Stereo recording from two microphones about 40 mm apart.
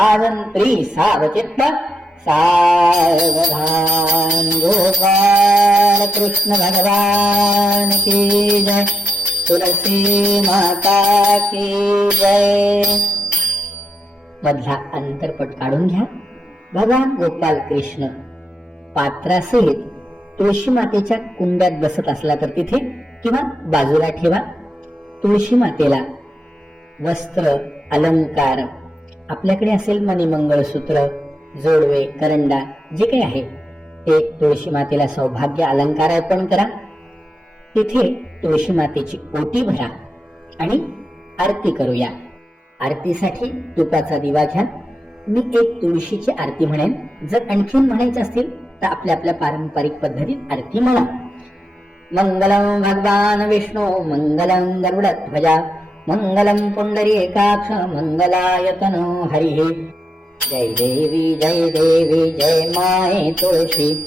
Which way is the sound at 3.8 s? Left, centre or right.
Centre.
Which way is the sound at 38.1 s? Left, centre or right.
Centre.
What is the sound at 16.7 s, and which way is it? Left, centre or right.
Music, centre.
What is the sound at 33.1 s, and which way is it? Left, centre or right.
A woman's voice, right.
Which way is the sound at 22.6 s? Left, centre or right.
Right.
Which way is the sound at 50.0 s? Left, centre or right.
Right.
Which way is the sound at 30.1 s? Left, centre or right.
Right.